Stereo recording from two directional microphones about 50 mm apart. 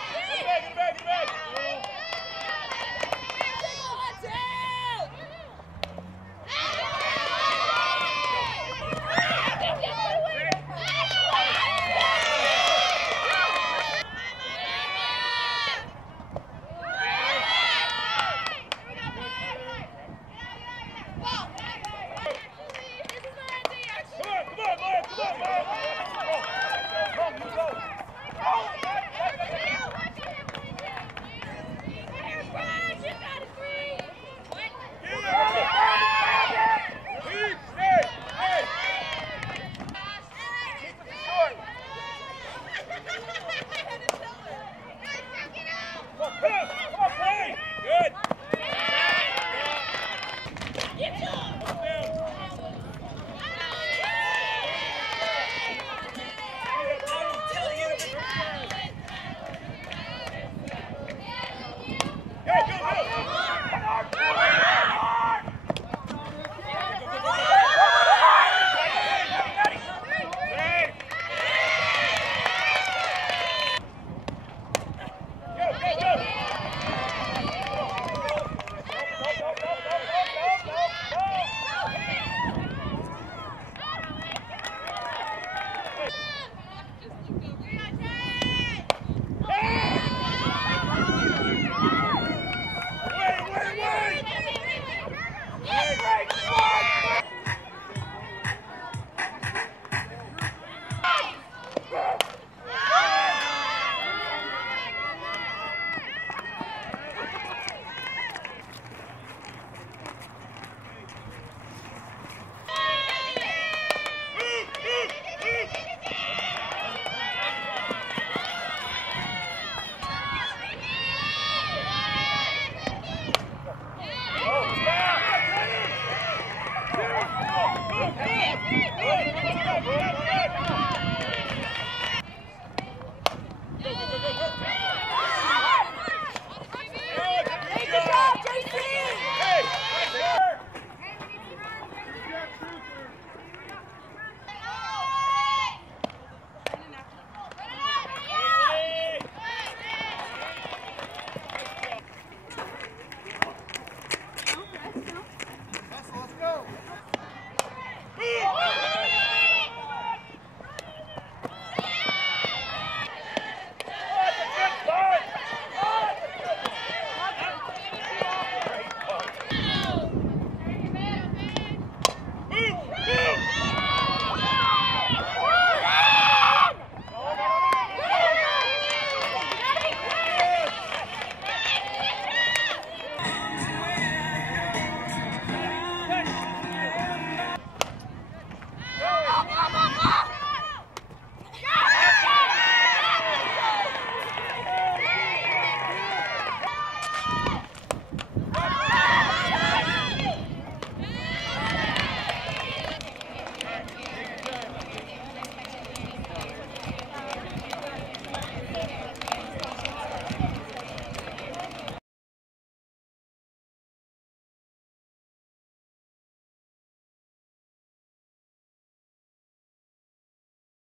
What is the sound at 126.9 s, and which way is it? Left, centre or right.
Run, left.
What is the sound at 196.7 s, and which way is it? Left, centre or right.
Run, centre.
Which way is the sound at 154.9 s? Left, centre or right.
Left.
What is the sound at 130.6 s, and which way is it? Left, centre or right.
Run, centre.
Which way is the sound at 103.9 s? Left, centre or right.
Left.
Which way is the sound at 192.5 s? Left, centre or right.
Left.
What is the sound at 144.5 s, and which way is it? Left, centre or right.
Run, centre.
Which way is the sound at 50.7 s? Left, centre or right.
Centre.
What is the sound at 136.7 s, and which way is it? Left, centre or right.
Run, centre.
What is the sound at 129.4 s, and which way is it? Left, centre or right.
Run, centre.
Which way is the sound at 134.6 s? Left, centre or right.
Left.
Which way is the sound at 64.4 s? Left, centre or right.
Right.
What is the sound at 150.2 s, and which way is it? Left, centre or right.
Run, left.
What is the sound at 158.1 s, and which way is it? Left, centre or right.
Run, centre.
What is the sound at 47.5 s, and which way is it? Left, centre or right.
Run, left.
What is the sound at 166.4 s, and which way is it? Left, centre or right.
Run, centre.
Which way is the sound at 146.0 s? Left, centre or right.
Centre.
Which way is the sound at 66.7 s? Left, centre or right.
Left.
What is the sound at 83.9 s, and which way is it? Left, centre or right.
Run, left.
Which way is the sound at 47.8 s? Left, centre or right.
Centre.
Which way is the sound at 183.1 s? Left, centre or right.
Left.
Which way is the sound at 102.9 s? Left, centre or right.
Centre.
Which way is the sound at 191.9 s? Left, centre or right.
Left.